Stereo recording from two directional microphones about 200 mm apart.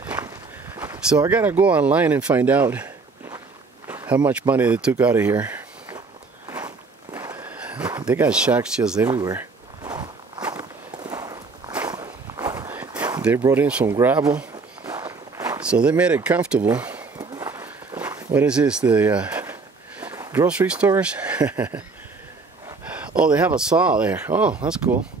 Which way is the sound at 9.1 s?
15° right (ahead or behind).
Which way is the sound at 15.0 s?
15° right (ahead or behind).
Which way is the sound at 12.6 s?
15° right (ahead or behind).